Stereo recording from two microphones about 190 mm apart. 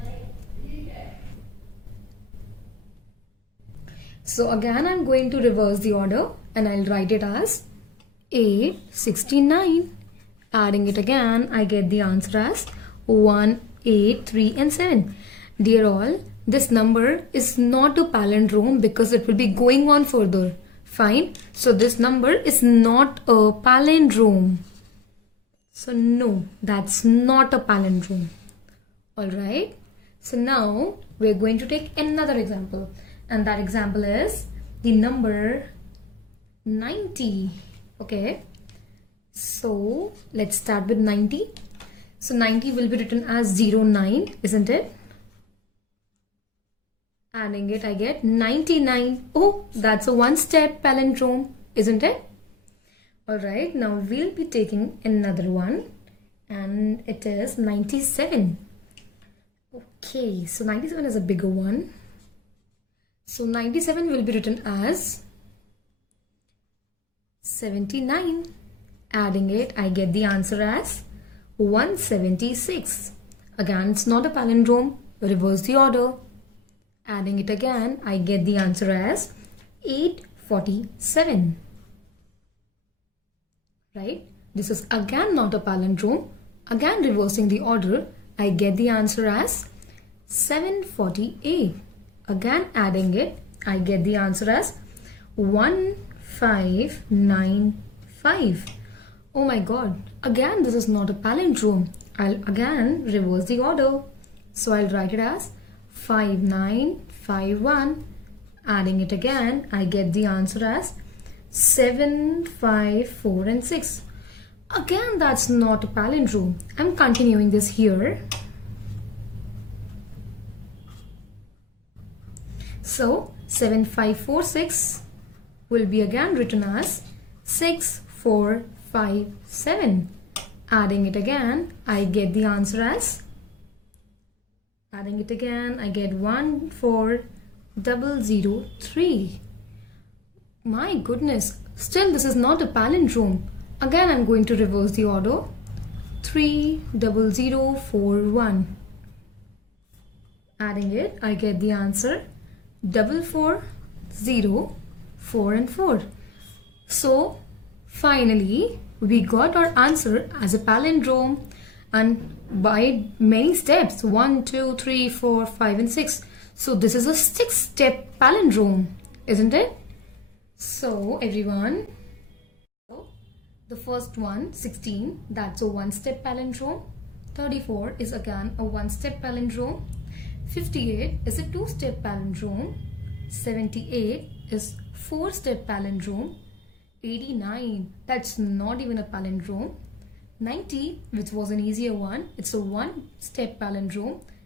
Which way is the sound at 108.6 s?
60° left (ahead or behind).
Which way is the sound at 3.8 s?
50° left (ahead or behind).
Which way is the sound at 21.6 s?
60° left (ahead or behind).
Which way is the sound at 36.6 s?
55° left (ahead or behind).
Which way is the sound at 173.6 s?
55° left (ahead or behind).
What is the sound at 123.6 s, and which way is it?
A woman's voice, 60° left (ahead or behind).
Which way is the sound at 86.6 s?
60° left (ahead or behind).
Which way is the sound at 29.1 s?
55° left (ahead or behind).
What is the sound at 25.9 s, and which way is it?
A woman's voice, 60° left (ahead or behind).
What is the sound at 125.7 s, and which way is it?
A woman's voice, 60° left (ahead or behind).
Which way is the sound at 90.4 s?
60° left (ahead or behind).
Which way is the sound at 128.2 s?
60° left (ahead or behind).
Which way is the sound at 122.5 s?
60° left (ahead or behind).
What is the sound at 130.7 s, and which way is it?
A woman's voice, 60° left (ahead or behind).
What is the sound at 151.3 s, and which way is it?
A woman's voice, 60° left (ahead or behind).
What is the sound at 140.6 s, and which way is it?
A woman's voice, 60° left (ahead or behind).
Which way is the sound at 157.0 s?
60° left (ahead or behind).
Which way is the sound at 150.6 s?
60° left (ahead or behind).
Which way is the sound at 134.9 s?
60° left (ahead or behind).